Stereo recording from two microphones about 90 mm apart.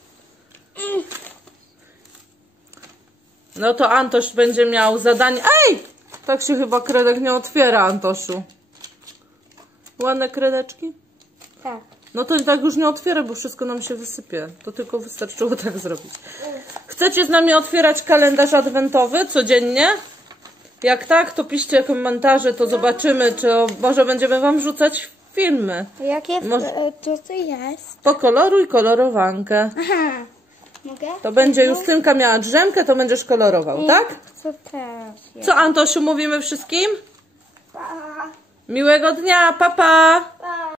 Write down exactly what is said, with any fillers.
No to Antoś będzie miał zadanie. Ej! Tak się chyba kredek nie otwiera, Antosiu. Ładne kredeczki? Tak. No to tak już nie otwierę, bo wszystko nam się wysypie. To tylko wystarczyło tak zrobić. Chcecie z nami otwierać kalendarz adwentowy codziennie? Jak tak, to piszcie komentarze, to zobaczymy, czy może będziemy wam rzucać filmy. Jakie może... to co jest? Pokoloruj kolorowankę. Aha. Mogę? To będzie Justynka miała drzemkę, to będziesz kolorował, tak? Co też? Co, Antosiu, mówimy wszystkim? Pa. Miłego dnia, pa pa! Pa.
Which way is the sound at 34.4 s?
20° left (ahead or behind).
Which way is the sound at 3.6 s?
15° right (ahead or behind).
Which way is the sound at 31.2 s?
25° right (ahead or behind).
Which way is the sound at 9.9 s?
25° right (ahead or behind).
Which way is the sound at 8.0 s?
35° right (ahead or behind).